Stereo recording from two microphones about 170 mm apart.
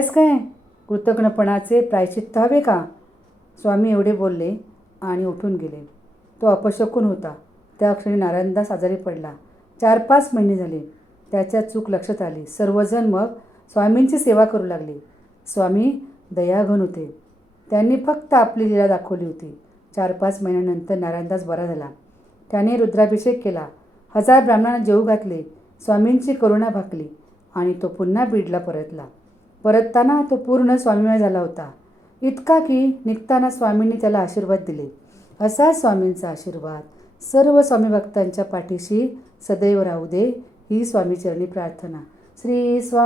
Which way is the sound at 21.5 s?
15° left (ahead or behind).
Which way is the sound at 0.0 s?
10° left (ahead or behind).